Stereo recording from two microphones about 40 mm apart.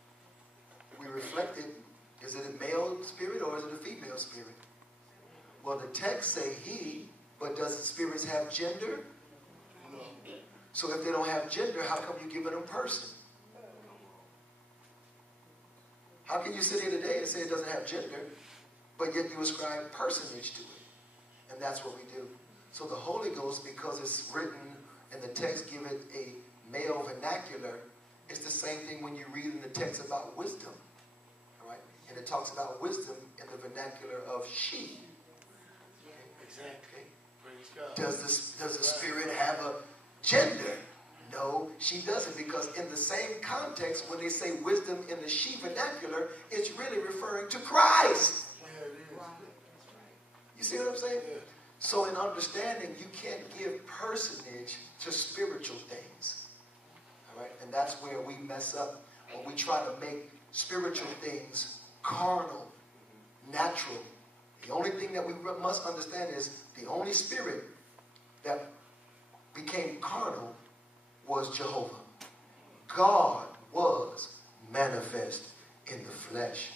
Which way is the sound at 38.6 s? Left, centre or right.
Left.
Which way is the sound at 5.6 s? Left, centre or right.
Left.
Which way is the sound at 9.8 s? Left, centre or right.
Right.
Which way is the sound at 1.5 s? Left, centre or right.
Left.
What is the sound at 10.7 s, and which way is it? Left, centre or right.
A man's voice, left.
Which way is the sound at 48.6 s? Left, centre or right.
Right.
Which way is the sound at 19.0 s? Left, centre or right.
Left.